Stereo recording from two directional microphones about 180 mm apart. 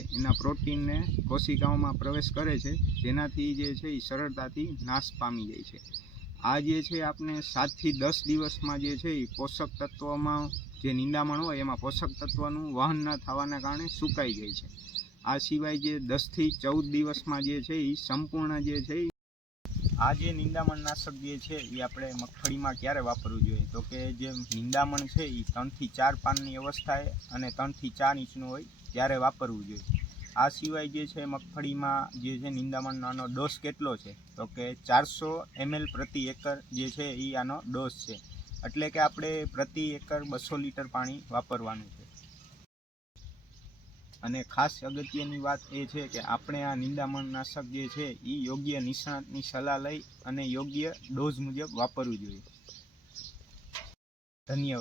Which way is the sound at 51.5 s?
20° left (ahead or behind).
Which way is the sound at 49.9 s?
20° left (ahead or behind).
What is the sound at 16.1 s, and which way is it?
Speech, 25° left (ahead or behind).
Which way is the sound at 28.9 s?
20° left (ahead or behind).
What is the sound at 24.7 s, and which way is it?
Speech, 15° left (ahead or behind).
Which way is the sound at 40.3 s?
25° left (ahead or behind).